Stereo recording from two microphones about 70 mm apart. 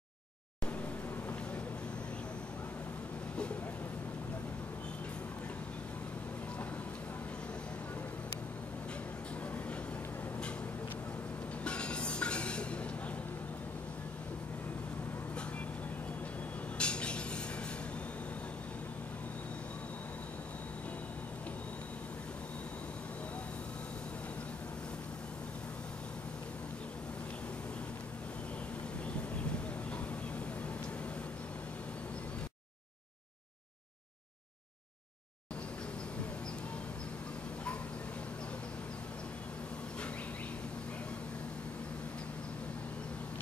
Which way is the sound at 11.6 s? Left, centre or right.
Centre.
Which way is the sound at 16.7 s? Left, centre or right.
Centre.